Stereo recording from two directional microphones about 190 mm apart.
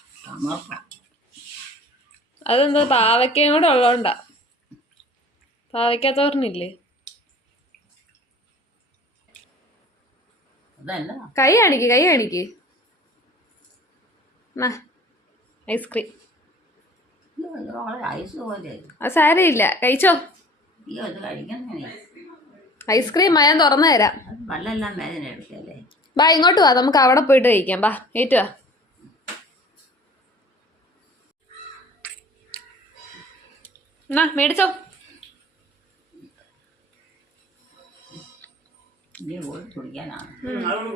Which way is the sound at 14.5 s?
15° left (ahead or behind).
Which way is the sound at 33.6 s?
10° left (ahead or behind).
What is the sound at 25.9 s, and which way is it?
A woman's voice, 20° left (ahead or behind).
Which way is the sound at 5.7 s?
30° left (ahead or behind).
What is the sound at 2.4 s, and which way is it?
Speech, 30° left (ahead or behind).